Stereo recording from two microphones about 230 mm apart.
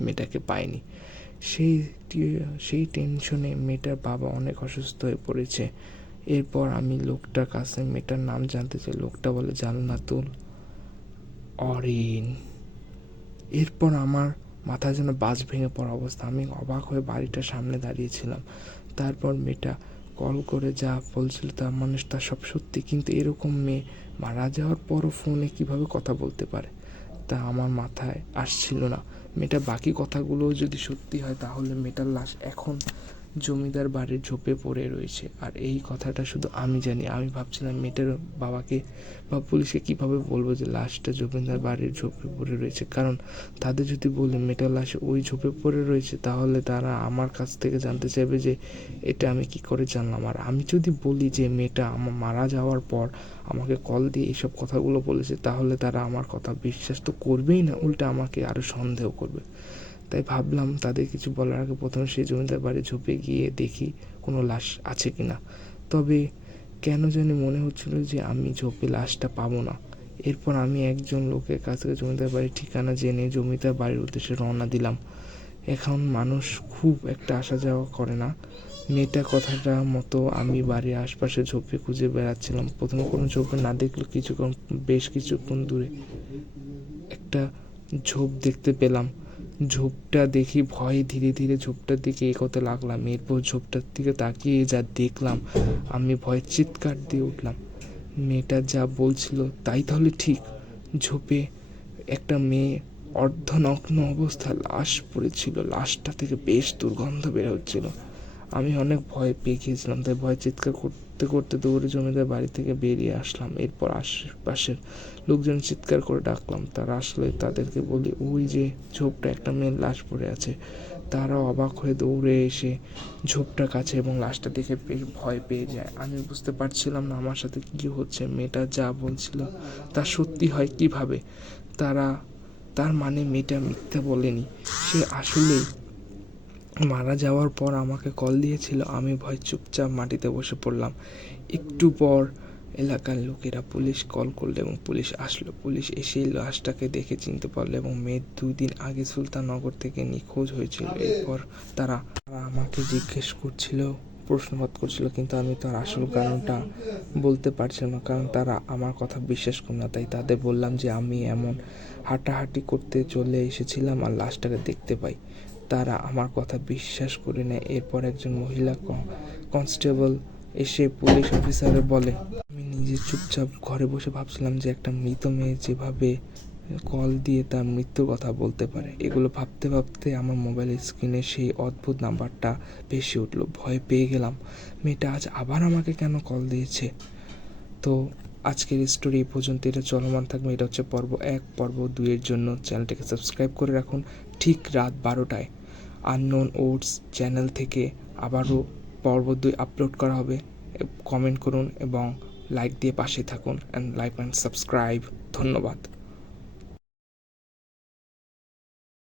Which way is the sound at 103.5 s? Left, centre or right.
Centre.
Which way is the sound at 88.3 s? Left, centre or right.
Centre.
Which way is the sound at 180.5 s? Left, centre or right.
Centre.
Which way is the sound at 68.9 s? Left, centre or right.
Right.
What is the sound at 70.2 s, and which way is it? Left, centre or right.
Speech, right.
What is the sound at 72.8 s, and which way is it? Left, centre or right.
A man's voice, centre.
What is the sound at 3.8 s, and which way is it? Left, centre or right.
Speech, right.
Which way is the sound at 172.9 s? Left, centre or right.
Centre.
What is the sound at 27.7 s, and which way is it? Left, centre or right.
A man's voice, right.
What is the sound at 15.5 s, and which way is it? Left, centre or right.
Speech, right.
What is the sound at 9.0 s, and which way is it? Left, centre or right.
Speech, right.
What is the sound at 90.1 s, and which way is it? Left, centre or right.
Speech, centre.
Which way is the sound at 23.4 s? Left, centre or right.
Centre.